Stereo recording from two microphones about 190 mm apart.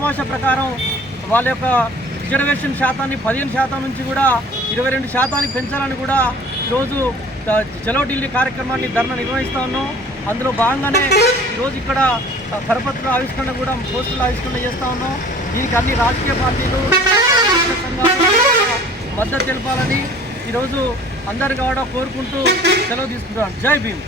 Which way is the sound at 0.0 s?
10° left (ahead or behind).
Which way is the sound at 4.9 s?
10° left (ahead or behind).